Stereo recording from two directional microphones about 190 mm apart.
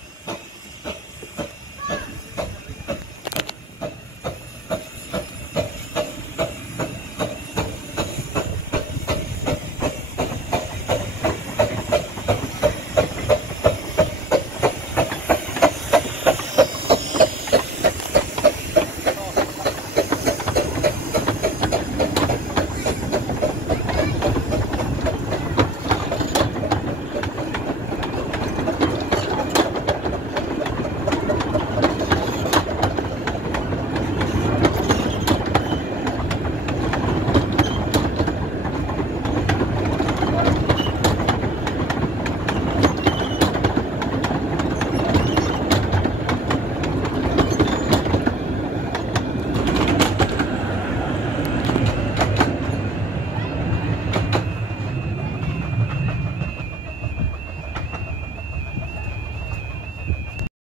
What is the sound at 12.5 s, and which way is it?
Steam, 20° left (ahead or behind).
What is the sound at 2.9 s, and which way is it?
Mechanisms, 15° left (ahead or behind).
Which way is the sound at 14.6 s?
10° left (ahead or behind).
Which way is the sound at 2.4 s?
15° left (ahead or behind).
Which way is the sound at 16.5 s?
30° right (ahead or behind).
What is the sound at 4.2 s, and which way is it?
Hiss, 20° left (ahead or behind).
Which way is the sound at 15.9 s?
Centre (ahead or behind).